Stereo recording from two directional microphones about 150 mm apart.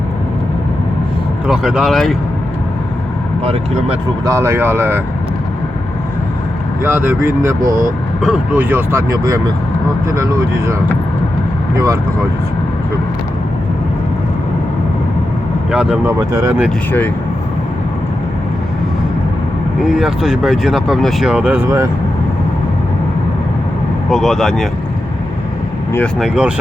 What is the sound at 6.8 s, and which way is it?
Speech, 15° right (ahead or behind).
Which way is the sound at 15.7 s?
5° right (ahead or behind).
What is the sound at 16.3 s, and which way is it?
Speech, 20° right (ahead or behind).